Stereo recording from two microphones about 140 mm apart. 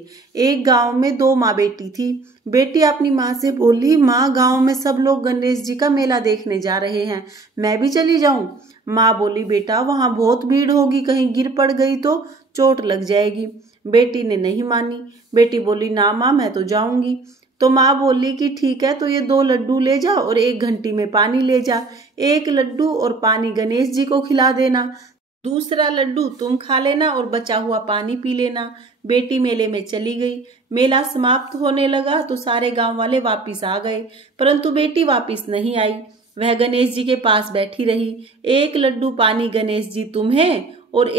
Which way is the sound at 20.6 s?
30° right (ahead or behind).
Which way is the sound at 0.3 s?
25° right (ahead or behind).